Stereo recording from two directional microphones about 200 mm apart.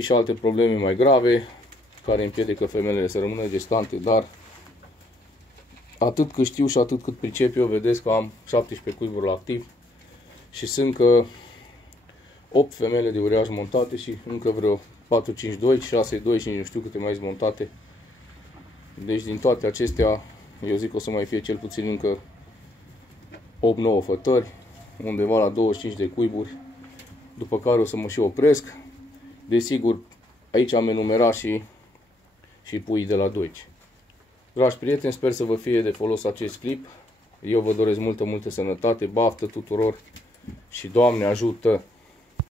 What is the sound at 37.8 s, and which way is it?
Speech, 15° left (ahead or behind).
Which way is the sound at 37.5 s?
35° left (ahead or behind).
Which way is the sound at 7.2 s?
10° left (ahead or behind).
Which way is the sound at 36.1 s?
20° left (ahead or behind).